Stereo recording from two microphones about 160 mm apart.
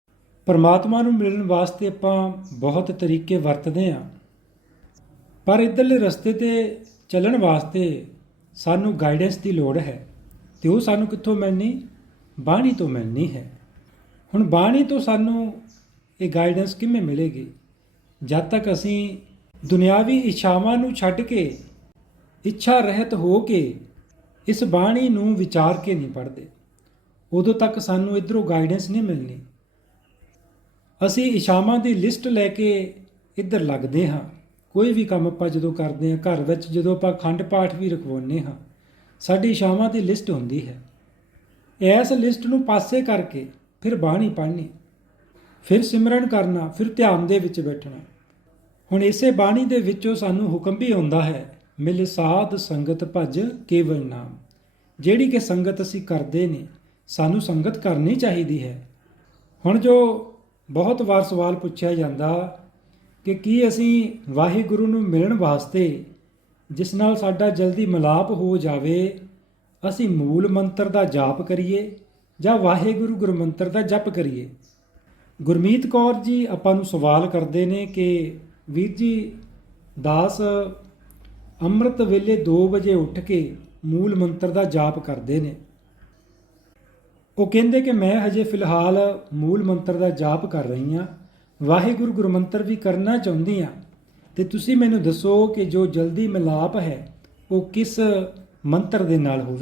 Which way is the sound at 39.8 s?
35° left (ahead or behind).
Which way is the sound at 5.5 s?
35° left (ahead or behind).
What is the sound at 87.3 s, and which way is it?
A man's voice, 35° left (ahead or behind).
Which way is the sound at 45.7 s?
35° left (ahead or behind).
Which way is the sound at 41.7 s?
35° left (ahead or behind).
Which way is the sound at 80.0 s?
35° left (ahead or behind).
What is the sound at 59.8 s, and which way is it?
Speech, 40° left (ahead or behind).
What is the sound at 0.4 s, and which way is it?
A man's voice, 35° left (ahead or behind).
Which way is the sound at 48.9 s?
40° left (ahead or behind).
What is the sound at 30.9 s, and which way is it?
A man's voice, 35° left (ahead or behind).